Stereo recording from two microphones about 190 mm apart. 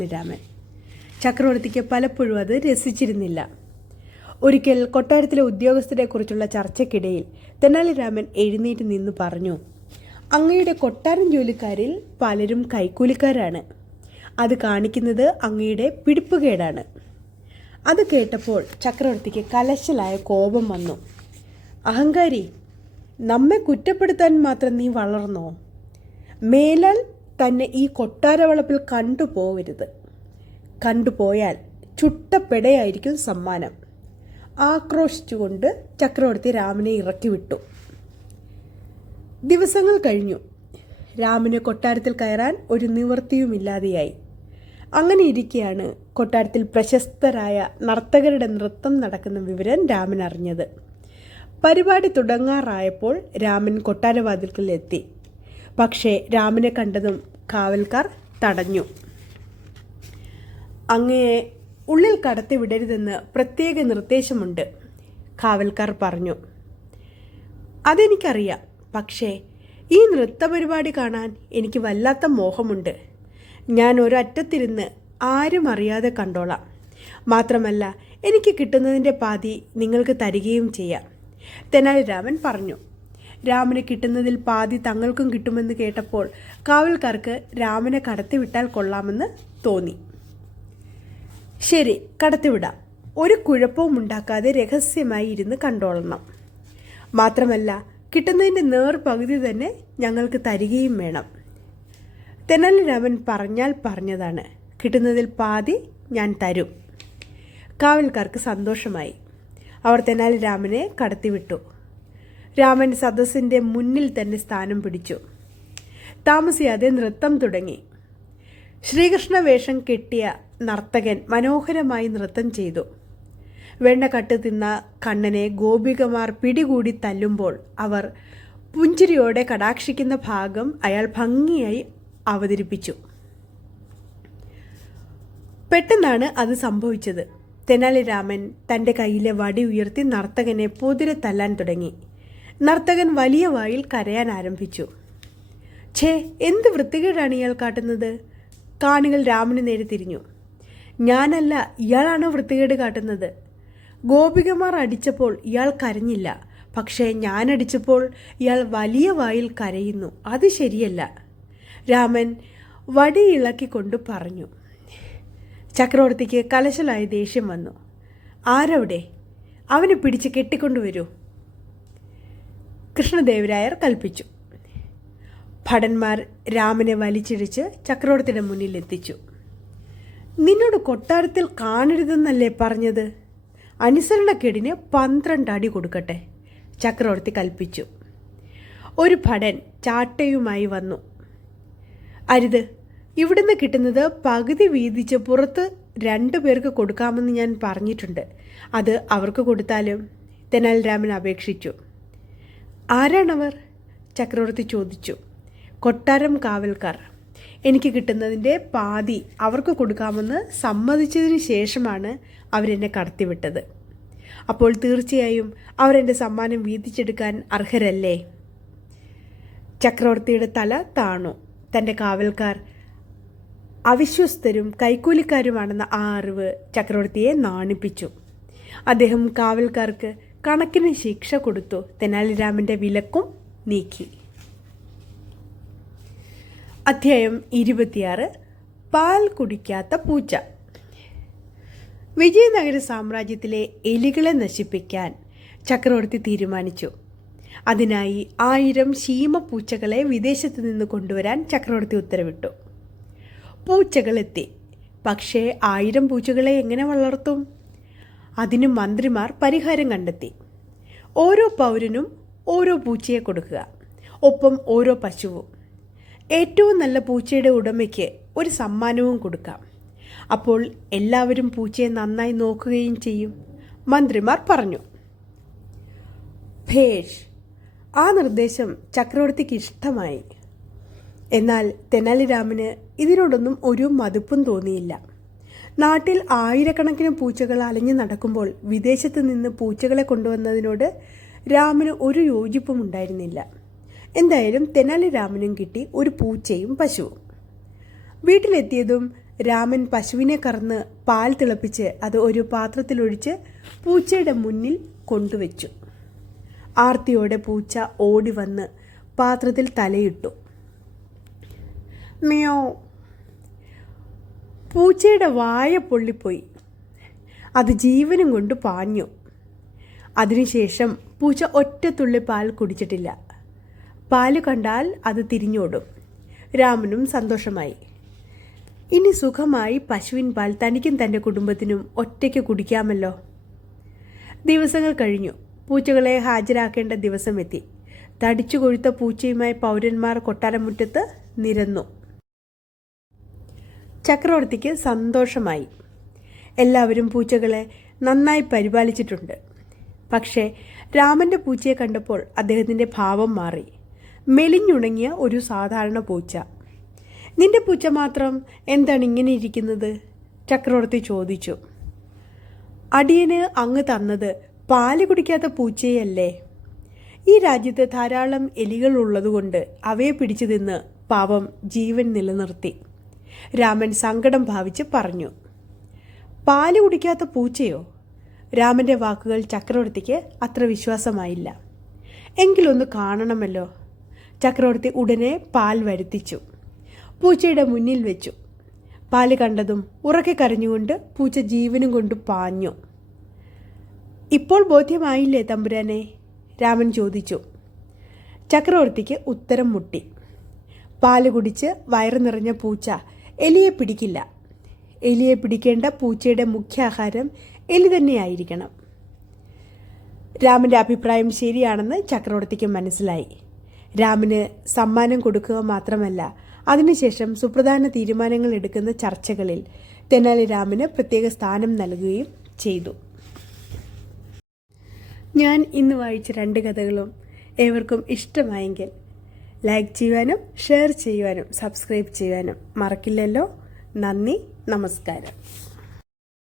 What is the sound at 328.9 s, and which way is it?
A woman's voice, 20° left (ahead or behind).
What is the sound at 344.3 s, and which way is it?
A woman's voice, 10° left (ahead or behind).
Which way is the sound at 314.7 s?
10° left (ahead or behind).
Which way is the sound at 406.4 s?
25° right (ahead or behind).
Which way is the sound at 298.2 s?
10° left (ahead or behind).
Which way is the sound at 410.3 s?
15° right (ahead or behind).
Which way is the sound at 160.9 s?
5° left (ahead or behind).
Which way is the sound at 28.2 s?
10° right (ahead or behind).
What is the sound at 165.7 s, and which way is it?
A woman's voice, centre (ahead or behind).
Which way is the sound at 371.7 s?
Centre (ahead or behind).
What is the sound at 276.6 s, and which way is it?
Speech, 20° left (ahead or behind).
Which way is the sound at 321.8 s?
Centre (ahead or behind).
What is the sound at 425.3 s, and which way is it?
A woman's voice, 20° left (ahead or behind).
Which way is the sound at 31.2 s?
15° right (ahead or behind).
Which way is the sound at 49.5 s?
Centre (ahead or behind).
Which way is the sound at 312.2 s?
10° left (ahead or behind).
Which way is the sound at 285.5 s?
20° left (ahead or behind).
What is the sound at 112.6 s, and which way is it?
A woman's voice, 5° left (ahead or behind).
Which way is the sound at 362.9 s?
5° left (ahead or behind).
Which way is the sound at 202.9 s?
Centre (ahead or behind).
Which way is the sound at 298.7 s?
15° left (ahead or behind).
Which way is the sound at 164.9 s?
Centre (ahead or behind).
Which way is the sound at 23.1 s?
5° right (ahead or behind).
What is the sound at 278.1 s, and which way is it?
A woman's voice, 15° left (ahead or behind).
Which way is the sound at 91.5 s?
5° left (ahead or behind).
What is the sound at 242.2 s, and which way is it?
A woman's voice, 5° left (ahead or behind).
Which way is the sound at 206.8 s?
Centre (ahead or behind).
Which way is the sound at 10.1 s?
25° right (ahead or behind).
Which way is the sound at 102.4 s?
10° left (ahead or behind).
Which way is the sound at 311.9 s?
20° left (ahead or behind).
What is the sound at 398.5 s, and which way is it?
A woman's voice, 10° right (ahead or behind).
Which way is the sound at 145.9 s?
5° left (ahead or behind).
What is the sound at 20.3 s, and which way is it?
Speech, 15° right (ahead or behind).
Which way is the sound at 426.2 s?
20° left (ahead or behind).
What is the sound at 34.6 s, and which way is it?
A woman's voice, 20° right (ahead or behind).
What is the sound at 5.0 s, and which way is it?
A woman's voice, 15° left (ahead or behind).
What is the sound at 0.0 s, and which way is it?
A woman's voice, centre (ahead or behind).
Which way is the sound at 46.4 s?
15° left (ahead or behind).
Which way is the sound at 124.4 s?
5° left (ahead or behind).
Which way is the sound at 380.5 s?
5° right (ahead or behind).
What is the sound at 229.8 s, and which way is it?
A woman's voice, 5° left (ahead or behind).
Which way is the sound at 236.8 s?
5° left (ahead or behind).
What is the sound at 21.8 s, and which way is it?
A woman's voice, 5° right (ahead or behind).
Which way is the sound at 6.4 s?
5° left (ahead or behind).